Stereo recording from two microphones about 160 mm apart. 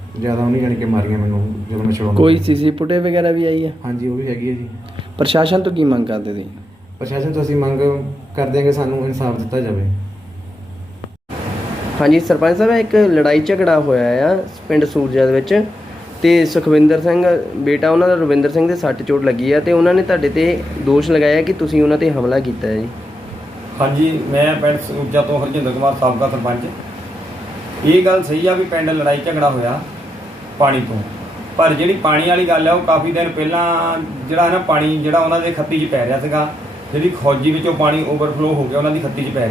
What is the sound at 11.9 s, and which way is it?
Speech, centre (ahead or behind).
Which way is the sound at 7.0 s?
20° right (ahead or behind).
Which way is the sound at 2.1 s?
35° right (ahead or behind).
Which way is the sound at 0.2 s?
25° right (ahead or behind).